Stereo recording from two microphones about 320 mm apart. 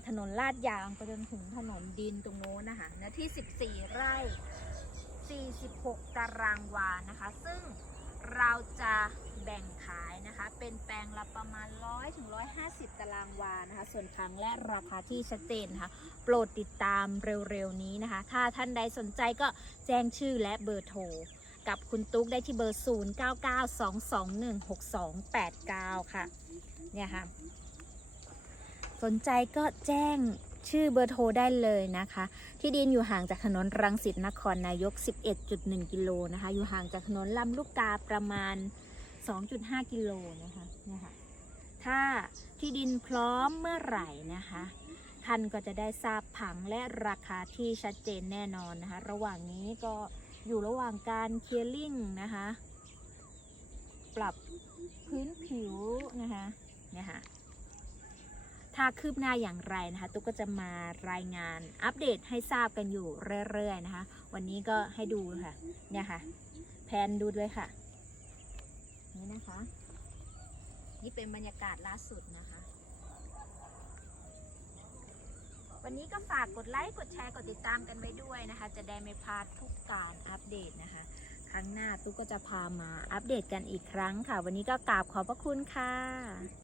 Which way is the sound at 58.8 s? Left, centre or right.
Centre.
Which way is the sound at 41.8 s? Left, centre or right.
Centre.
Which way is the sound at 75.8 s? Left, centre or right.
Centre.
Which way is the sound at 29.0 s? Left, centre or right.
Centre.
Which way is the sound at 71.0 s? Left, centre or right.
Left.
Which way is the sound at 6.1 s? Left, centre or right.
Centre.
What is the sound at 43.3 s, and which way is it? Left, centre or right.
Speech, centre.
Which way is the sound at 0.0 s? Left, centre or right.
Centre.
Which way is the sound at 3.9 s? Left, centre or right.
Centre.